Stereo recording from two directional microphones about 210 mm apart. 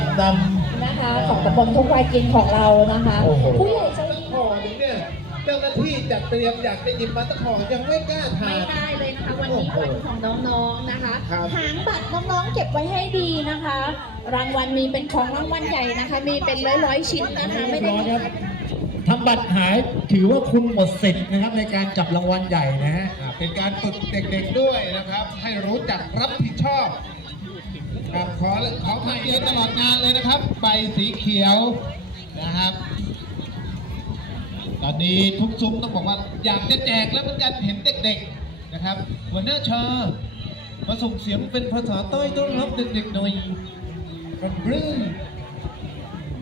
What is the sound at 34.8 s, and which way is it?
A man's voice, 50° left (ahead or behind).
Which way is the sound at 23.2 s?
50° left (ahead or behind).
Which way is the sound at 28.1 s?
50° left (ahead or behind).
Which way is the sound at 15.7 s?
30° left (ahead or behind).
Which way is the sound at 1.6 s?
20° left (ahead or behind).